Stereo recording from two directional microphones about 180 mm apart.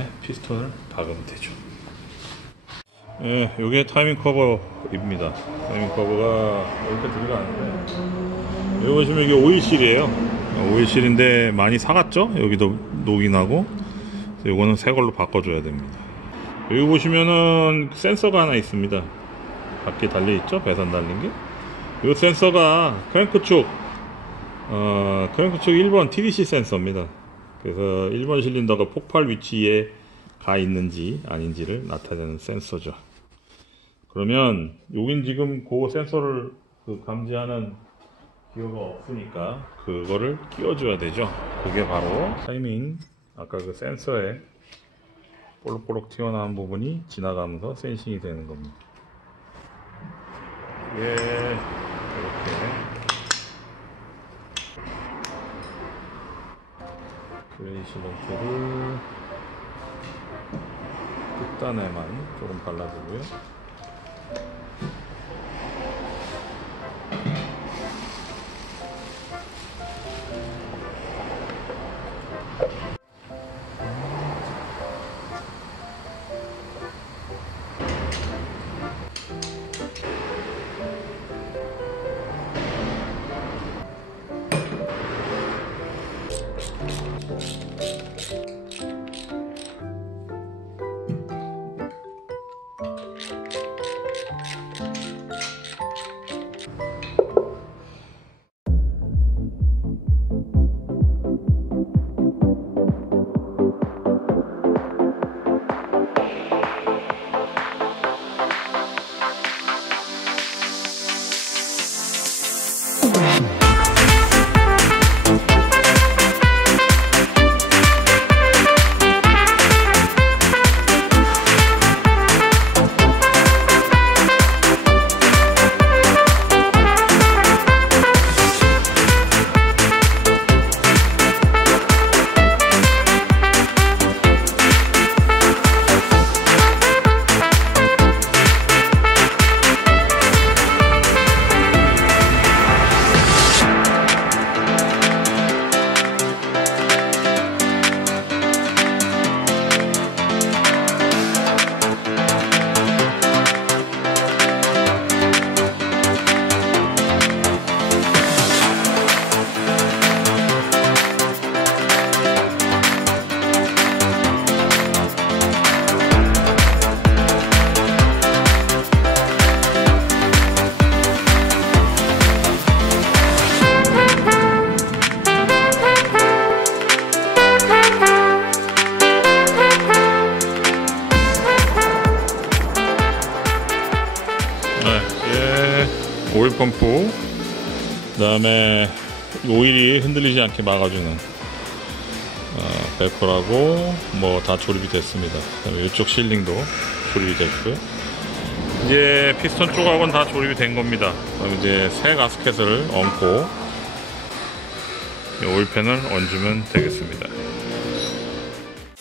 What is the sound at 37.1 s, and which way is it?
Speech, 35° right (ahead or behind).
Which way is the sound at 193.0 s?
35° right (ahead or behind).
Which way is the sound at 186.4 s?
20° right (ahead or behind).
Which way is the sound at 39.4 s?
40° right (ahead or behind).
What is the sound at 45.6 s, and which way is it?
Speech, 20° right (ahead or behind).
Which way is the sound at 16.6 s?
50° right (ahead or behind).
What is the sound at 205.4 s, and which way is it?
Speech, 5° right (ahead or behind).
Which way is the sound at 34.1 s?
40° right (ahead or behind).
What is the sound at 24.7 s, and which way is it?
Speech, 45° right (ahead or behind).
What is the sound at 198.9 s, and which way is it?
Speech, 15° right (ahead or behind).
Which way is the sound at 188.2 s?
35° right (ahead or behind).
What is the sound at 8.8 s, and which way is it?
A man's voice, 35° right (ahead or behind).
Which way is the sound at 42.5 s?
25° right (ahead or behind).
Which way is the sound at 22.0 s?
45° right (ahead or behind).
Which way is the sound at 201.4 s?
25° right (ahead or behind).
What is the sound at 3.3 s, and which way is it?
A man's voice, 35° right (ahead or behind).